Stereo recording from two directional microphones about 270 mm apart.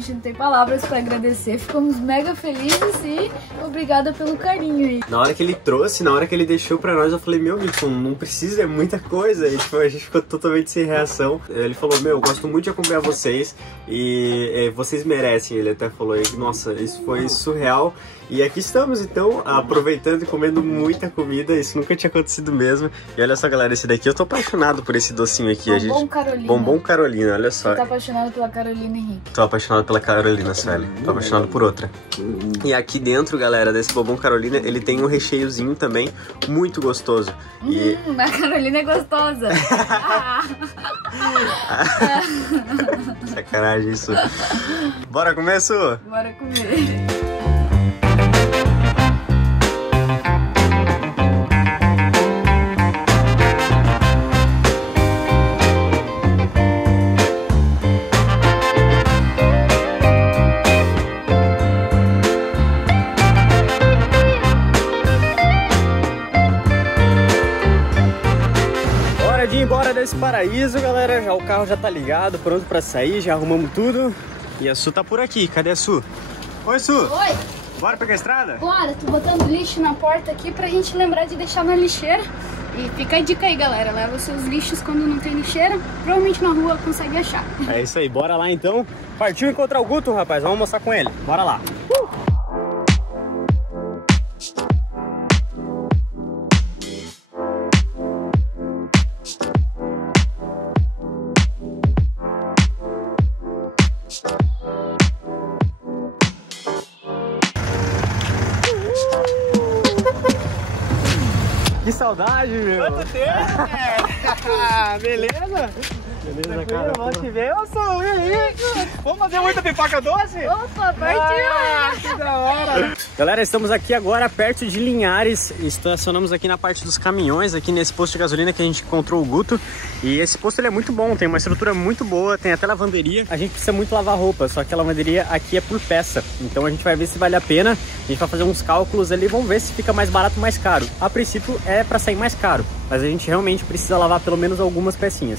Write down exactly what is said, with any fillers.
A gente não tem palavras pra agradecer, ficamos mega felizes e obrigada pelo carinho aí. Na hora que ele trouxe, na hora que ele deixou pra nós, eu falei, meu, Milton, não precisa, é muita coisa. E tipo, a gente ficou totalmente sem reação. Ele falou, meu, eu gosto muito de acompanhar vocês e é, vocês merecem. Ele até falou, nossa, isso foi surreal. E aqui estamos, então, aproveitando e comendo muita comida. Isso nunca tinha acontecido mesmo. E olha só, galera, esse daqui, eu tô apaixonado por esse docinho aqui. Bombom a gente... Carolina. Bombom Carolina, olha só. Você tá apaixonado pela Carolina Henrique? Tô apaixonado pela Carolina, Sueli. Tô apaixonado por outra. E aqui dentro, galera, desse bombom Carolina, ele tem um recheiozinho também muito gostoso. E... Hum, a Carolina é gostosa. Sacanagem isso. Bora comer, Su? Bora comer. Embora desse paraíso, galera, já, o carro já tá ligado, pronto pra sair, já arrumamos tudo. E a Su tá por aqui, cadê a Su? Oi, Su! Oi! Bora pegar a estrada? Bora, tô botando lixo na porta aqui pra gente lembrar de deixar na lixeira. E fica a dica aí, galera, leva seus lixos quando não tem lixeira, provavelmente na rua consegue achar. É isso aí, bora lá então. Partiu encontrar o Guto, rapaz, vamos almoçar com ele, bora lá. Uh! Que saudade, meu! Quanto tempo, velho! Beleza? Beleza, cara. Vamos te ver, ô Su, e aí? Vamos fazer muita pipoca doce? Opa, partiu! Ah, que da hora! Galera, estamos aqui agora perto de Linhares. Estacionamos aqui na parte dos caminhões, aqui nesse posto de gasolina que a gente encontrou o Guto. E esse posto ele é muito bom, tem uma estrutura muito boa, tem até lavanderia. A gente precisa muito lavar roupa, só que a lavanderia aqui é por peça. Então a gente vai ver se vale a pena. A gente vai fazer uns cálculos ali, vamos ver se fica mais barato ou mais caro. A princípio é para sair mais caro, mas a gente realmente precisa lavar pelo menos algumas pecinhas.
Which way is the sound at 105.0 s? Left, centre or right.
Centre.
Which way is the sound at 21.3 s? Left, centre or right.
Centre.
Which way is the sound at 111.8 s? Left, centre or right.
Centre.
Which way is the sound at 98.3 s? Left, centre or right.
Centre.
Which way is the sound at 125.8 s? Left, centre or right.
Left.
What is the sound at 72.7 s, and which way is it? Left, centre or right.
Speech, centre.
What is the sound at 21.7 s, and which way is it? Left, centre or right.
Speech, left.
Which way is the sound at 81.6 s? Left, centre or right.
Centre.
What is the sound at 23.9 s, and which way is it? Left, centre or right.
Speech, left.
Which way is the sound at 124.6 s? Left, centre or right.
Centre.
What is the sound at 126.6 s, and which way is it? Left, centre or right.
Speech, centre.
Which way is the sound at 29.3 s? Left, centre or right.
Centre.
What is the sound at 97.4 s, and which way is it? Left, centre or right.
Music, centre.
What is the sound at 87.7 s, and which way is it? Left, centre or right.
Speech, left.